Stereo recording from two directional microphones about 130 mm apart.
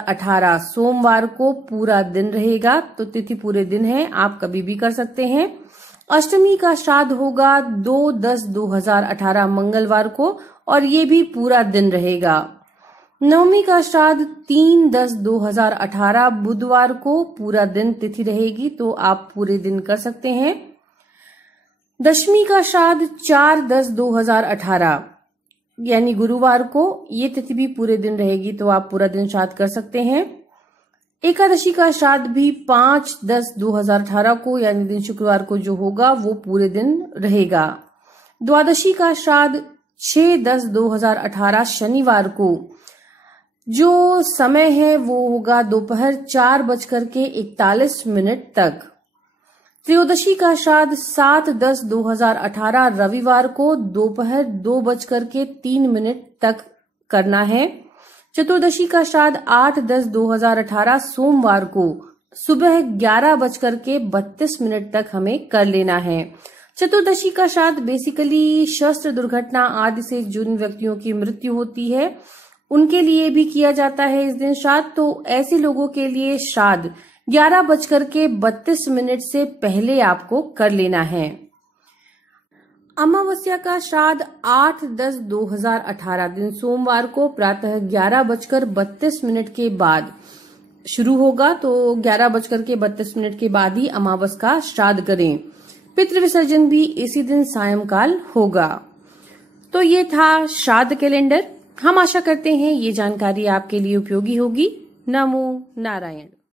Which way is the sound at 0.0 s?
20° right (ahead or behind).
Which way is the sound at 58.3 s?
15° right (ahead or behind).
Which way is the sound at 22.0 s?
20° right (ahead or behind).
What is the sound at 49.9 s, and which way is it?
A woman's voice, 20° right (ahead or behind).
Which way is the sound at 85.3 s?
30° right (ahead or behind).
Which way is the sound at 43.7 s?
25° right (ahead or behind).